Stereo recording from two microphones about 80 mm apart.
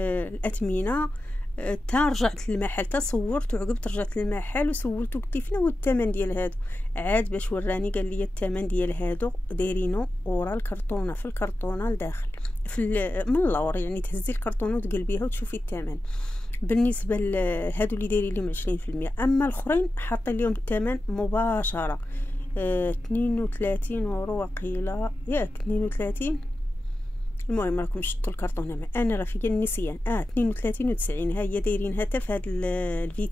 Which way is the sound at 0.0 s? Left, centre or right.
Left.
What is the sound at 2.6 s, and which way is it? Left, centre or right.
Speech, left.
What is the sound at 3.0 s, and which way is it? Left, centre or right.
Speech, centre.